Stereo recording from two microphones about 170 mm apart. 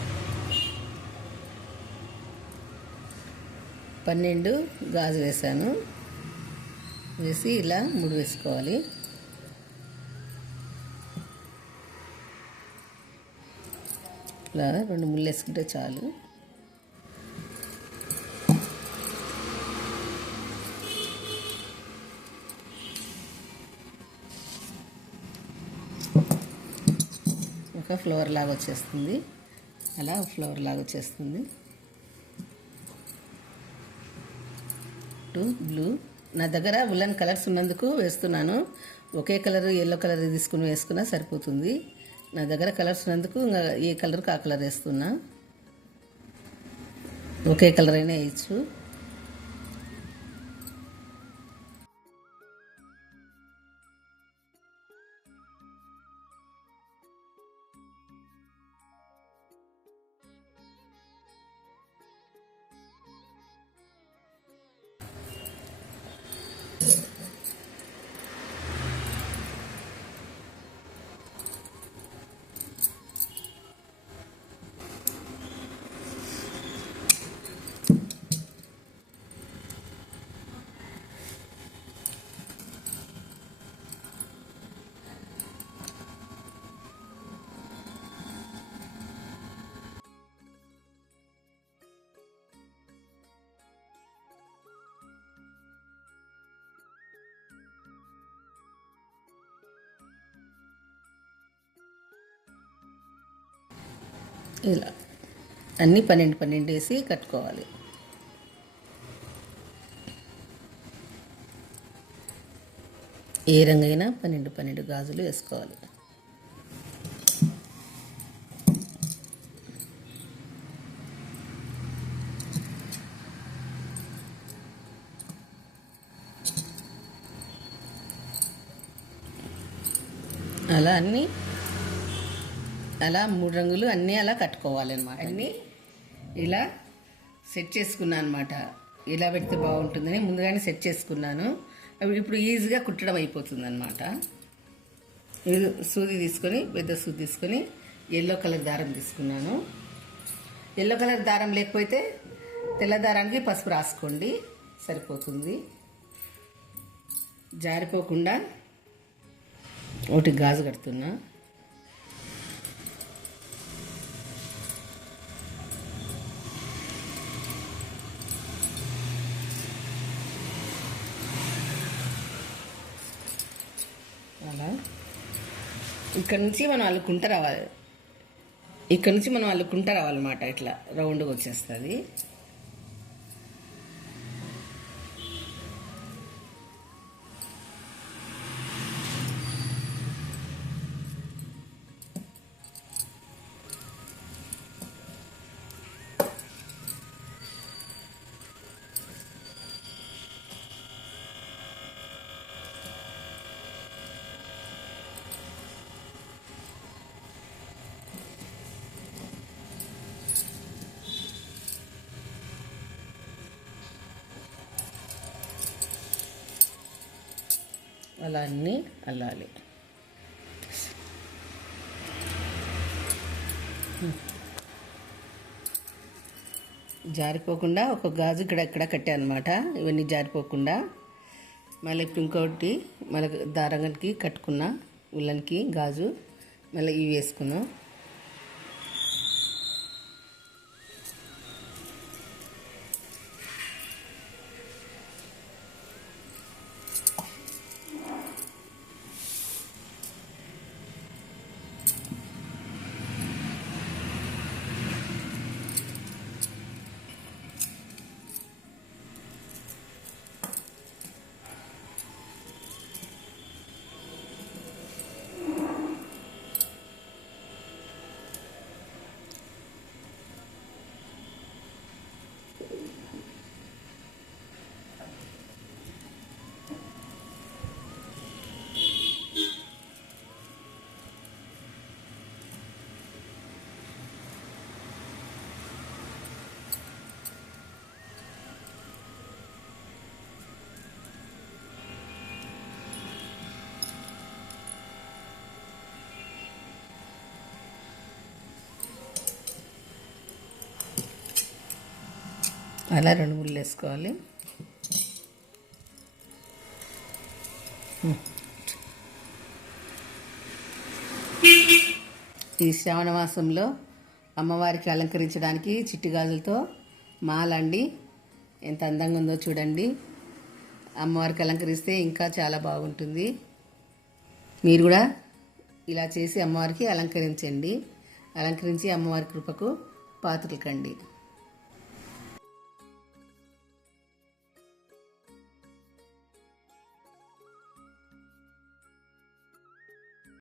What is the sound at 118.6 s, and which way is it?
Keys jangling, 10° right (ahead or behind).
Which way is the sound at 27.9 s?
55° right (ahead or behind).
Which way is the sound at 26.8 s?
25° right (ahead or behind).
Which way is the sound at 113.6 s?
65° right (ahead or behind).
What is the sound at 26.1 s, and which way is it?
Keys jangling, 10° right (ahead or behind).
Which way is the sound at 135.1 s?
80° right.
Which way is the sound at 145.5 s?
60° right (ahead or behind).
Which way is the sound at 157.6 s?
85° right.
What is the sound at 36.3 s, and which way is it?
Speech, 55° right (ahead or behind).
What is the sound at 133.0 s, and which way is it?
A woman's voice, 65° right (ahead or behind).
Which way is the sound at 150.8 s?
80° right.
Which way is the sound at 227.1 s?
55° right (ahead or behind).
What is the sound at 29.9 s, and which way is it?
Speech, 35° right (ahead or behind).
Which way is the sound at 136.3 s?
70° right (ahead or behind).